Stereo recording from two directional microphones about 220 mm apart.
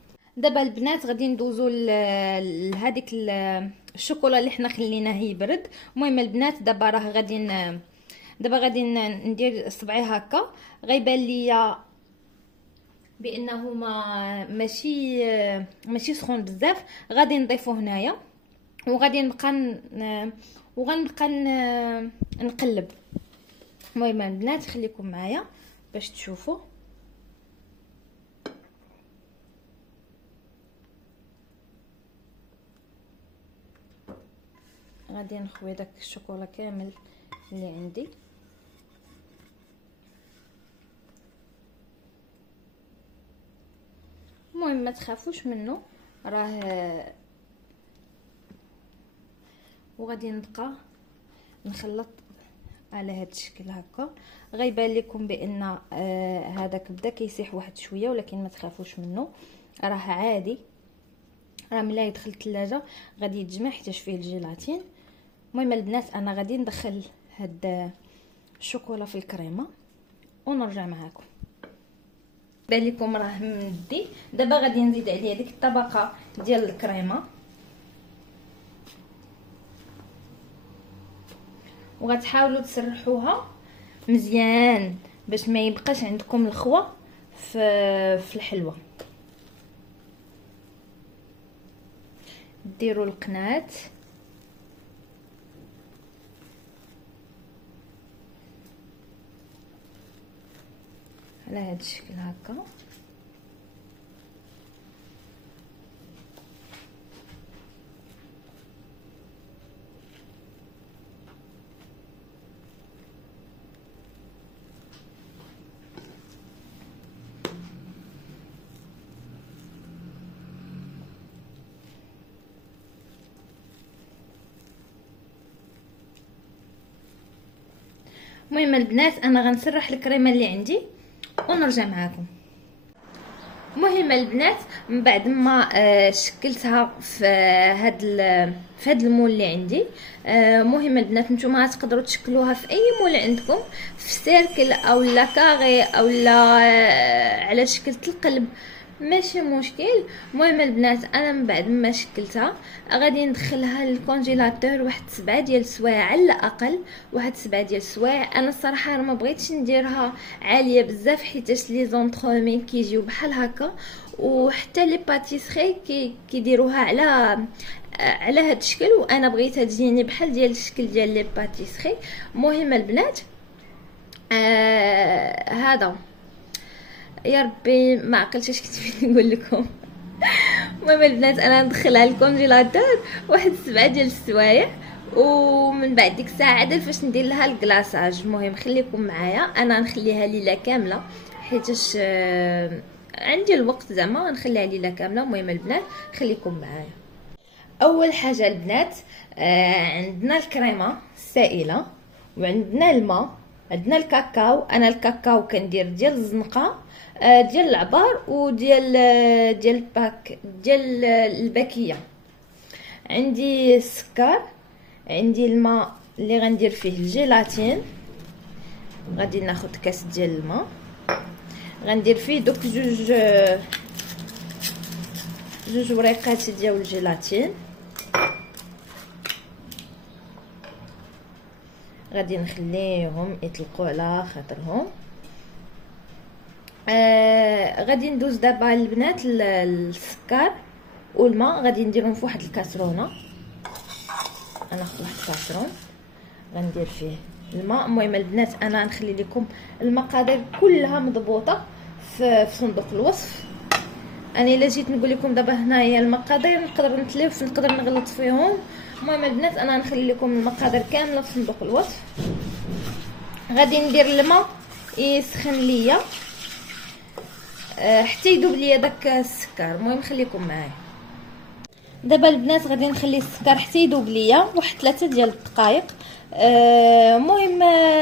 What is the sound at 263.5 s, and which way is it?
A woman's voice, 45° left (ahead or behind).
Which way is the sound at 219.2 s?
45° left (ahead or behind).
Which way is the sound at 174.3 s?
45° left (ahead or behind).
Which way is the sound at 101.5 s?
40° left (ahead or behind).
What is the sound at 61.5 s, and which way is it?
A woman's voice, 45° left (ahead or behind).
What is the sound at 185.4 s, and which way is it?
A woman's voice, 45° left (ahead or behind).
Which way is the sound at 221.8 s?
45° left (ahead or behind).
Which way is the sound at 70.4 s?
40° left (ahead or behind).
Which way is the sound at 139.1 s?
45° left (ahead or behind).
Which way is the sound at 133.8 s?
45° left (ahead or behind).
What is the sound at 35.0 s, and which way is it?
Speech, 45° left (ahead or behind).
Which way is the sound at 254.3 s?
45° left (ahead or behind).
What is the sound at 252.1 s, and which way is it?
Speech, 35° left (ahead or behind).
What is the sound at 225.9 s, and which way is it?
A woman's voice, 50° left (ahead or behind).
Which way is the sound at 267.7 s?
45° left (ahead or behind).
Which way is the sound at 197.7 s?
30° left (ahead or behind).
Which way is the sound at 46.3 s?
45° left (ahead or behind).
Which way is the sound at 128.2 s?
45° left (ahead or behind).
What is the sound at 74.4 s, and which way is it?
A woman's voice, 45° left (ahead or behind).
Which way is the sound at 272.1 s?
30° left (ahead or behind).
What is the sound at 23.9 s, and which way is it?
Speech, 40° left (ahead or behind).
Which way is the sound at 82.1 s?
45° left (ahead or behind).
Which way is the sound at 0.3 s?
20° left (ahead or behind).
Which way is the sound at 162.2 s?
45° left (ahead or behind).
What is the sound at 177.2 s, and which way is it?
A woman's voice, 45° left (ahead or behind).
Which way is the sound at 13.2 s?
30° left (ahead or behind).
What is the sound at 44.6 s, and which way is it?
Speech, 45° left (ahead or behind).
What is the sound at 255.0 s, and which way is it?
A woman's voice, 45° left (ahead or behind).